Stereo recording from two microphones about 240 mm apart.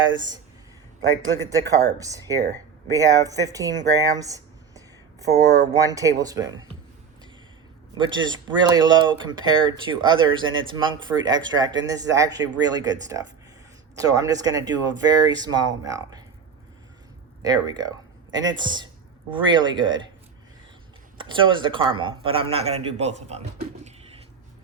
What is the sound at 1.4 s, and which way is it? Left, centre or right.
Speech, centre.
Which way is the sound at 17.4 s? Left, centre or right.
Centre.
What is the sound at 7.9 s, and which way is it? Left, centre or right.
Speech, centre.